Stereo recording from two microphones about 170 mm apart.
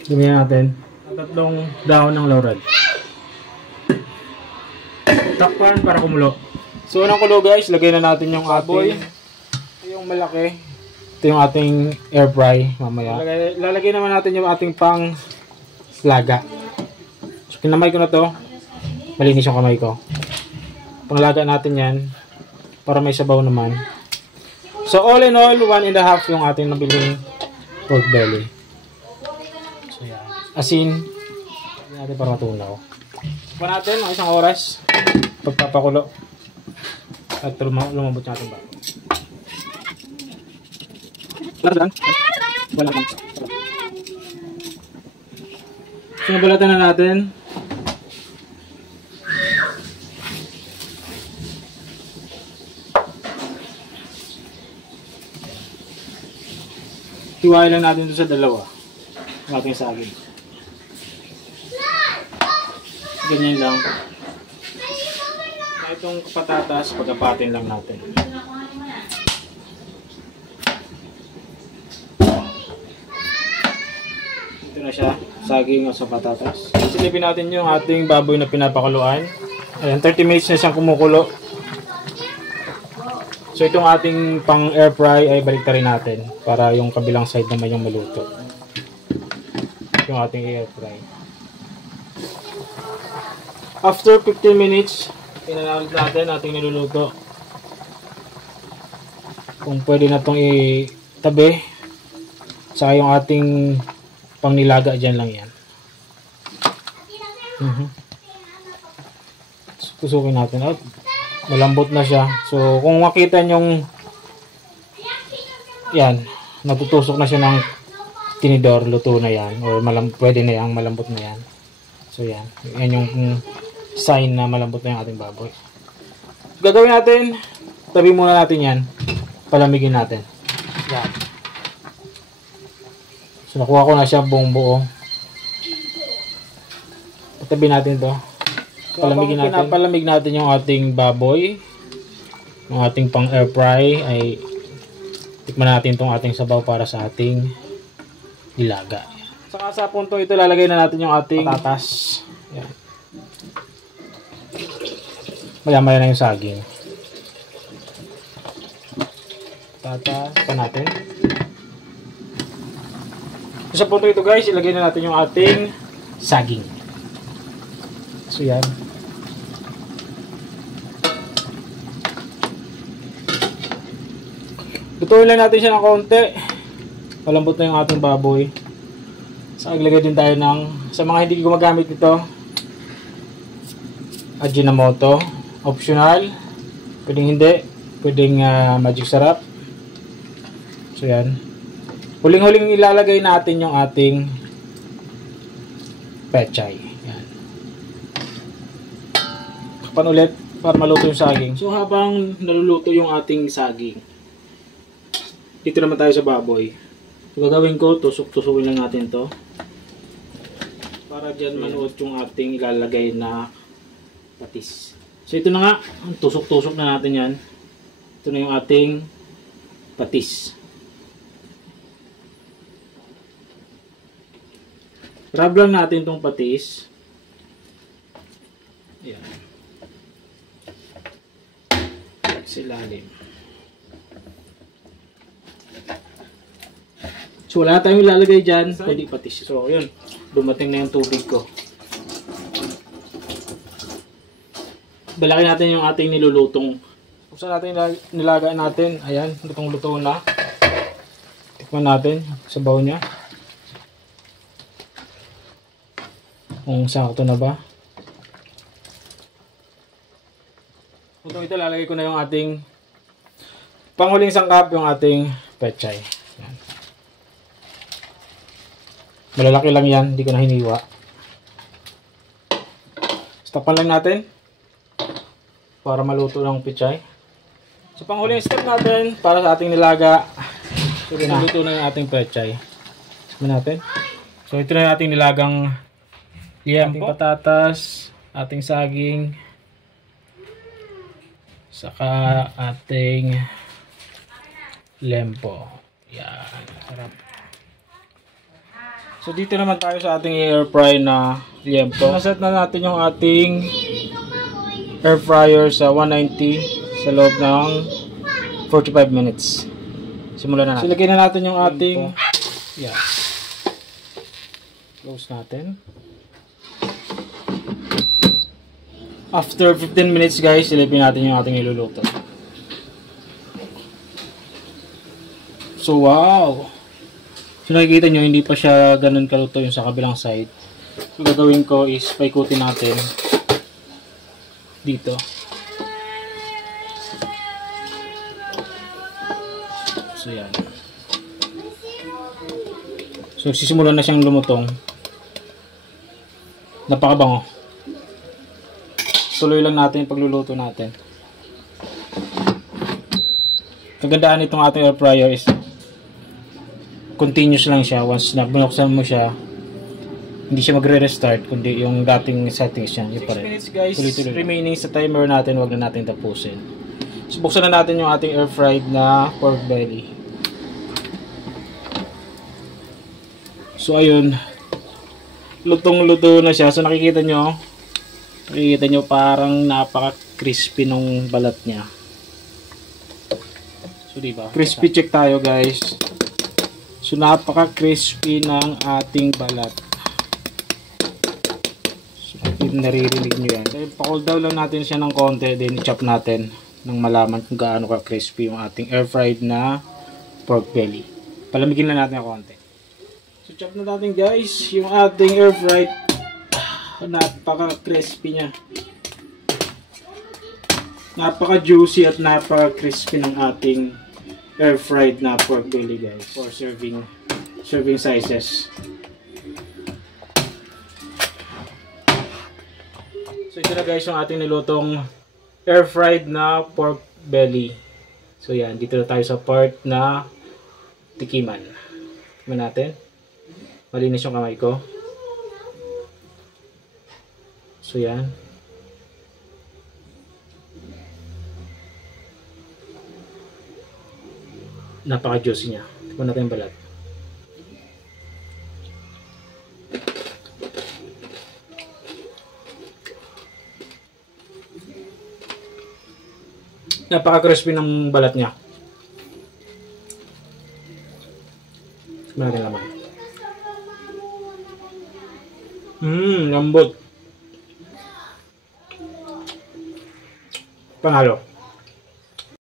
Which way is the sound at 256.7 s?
30° left (ahead or behind).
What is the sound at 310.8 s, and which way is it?
Speech, 25° left (ahead or behind).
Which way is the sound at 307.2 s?
25° right (ahead or behind).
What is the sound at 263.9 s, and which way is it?
Speech, 25° left (ahead or behind).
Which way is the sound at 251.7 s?
10° left (ahead or behind).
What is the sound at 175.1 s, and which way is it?
A man's voice, 20° left (ahead or behind).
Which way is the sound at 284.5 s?
35° right (ahead or behind).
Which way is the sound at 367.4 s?
25° left (ahead or behind).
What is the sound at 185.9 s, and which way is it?
A man's voice, 25° left (ahead or behind).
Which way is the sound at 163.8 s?
15° left (ahead or behind).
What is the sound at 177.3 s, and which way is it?
A man's voice, 25° left (ahead or behind).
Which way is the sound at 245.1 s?
65° left (ahead or behind).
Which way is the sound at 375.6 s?
30° left (ahead or behind).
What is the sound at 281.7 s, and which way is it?
Speech, 30° left (ahead or behind).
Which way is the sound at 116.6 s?
20° left (ahead or behind).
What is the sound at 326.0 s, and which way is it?
Speech, 30° left (ahead or behind).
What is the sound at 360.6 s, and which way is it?
Speech, 40° left (ahead or behind).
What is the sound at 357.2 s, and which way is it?
Speech, 30° left (ahead or behind).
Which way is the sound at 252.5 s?
25° left (ahead or behind).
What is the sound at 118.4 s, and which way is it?
Speech, 25° left (ahead or behind).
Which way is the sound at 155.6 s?
20° left (ahead or behind).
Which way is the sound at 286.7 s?
30° right (ahead or behind).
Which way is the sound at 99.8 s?
25° left (ahead or behind).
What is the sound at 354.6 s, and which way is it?
Speech, 35° left (ahead or behind).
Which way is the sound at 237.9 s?
45° left (ahead or behind).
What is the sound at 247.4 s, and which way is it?
Speech, 20° left (ahead or behind).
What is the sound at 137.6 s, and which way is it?
Speech, 20° left (ahead or behind).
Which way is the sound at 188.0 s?
25° left (ahead or behind).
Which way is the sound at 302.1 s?
25° right (ahead or behind).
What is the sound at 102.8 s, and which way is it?
A child's voice, 20° left (ahead or behind).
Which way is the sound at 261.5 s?
20° left (ahead or behind).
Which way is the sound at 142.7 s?
30° left (ahead or behind).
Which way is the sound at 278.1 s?
25° left (ahead or behind).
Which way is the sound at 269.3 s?
20° left (ahead or behind).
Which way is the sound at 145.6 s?
30° left (ahead or behind).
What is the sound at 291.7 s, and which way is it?
Speech, 30° right (ahead or behind).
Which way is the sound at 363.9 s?
45° left (ahead or behind).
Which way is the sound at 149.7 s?
20° left (ahead or behind).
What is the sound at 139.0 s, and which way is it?
Speech, 25° left (ahead or behind).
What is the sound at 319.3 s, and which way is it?
Speech, 30° left (ahead or behind).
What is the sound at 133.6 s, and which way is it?
Speech, 25° left (ahead or behind).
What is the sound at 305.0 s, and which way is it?
Speech, 30° right (ahead or behind).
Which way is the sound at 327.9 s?
45° left (ahead or behind).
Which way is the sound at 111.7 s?
25° left (ahead or behind).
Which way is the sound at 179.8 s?
30° left (ahead or behind).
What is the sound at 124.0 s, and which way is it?
Speech, 25° left (ahead or behind).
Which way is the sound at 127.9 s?
25° left (ahead or behind).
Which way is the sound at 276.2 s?
10° left (ahead or behind).